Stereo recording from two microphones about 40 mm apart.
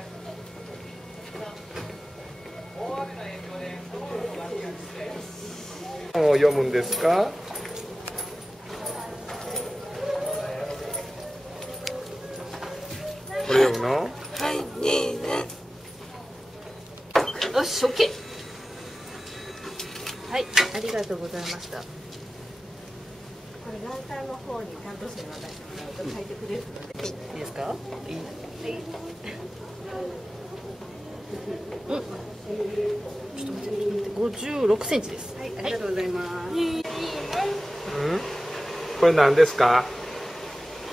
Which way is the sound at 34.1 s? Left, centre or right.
Centre.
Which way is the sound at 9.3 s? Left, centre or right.
Centre.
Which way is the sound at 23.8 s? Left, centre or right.
Centre.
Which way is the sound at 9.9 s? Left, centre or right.
Centre.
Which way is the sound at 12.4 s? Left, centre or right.
Centre.